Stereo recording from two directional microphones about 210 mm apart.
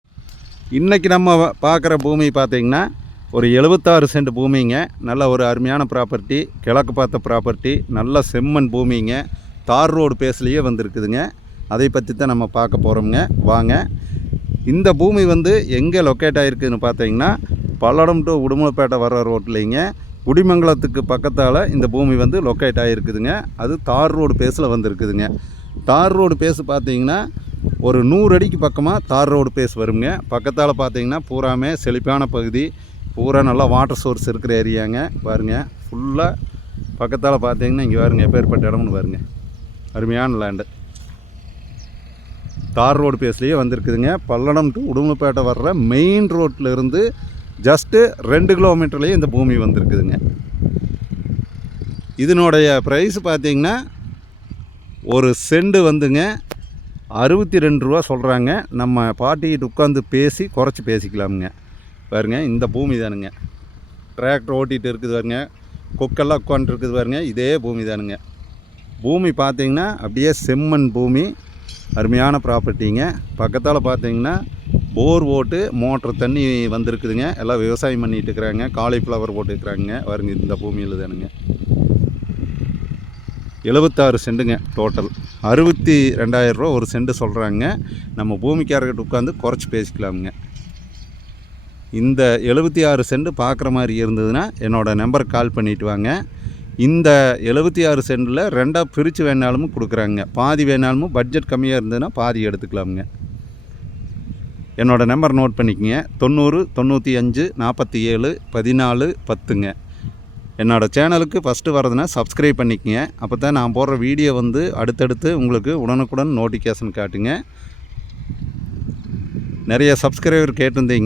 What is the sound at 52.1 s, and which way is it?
Speech, centre (ahead or behind).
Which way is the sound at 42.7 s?
5° right (ahead or behind).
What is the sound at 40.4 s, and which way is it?
Speech, centre (ahead or behind).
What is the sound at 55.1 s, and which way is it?
Speech, centre (ahead or behind).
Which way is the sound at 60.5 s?
10° right (ahead or behind).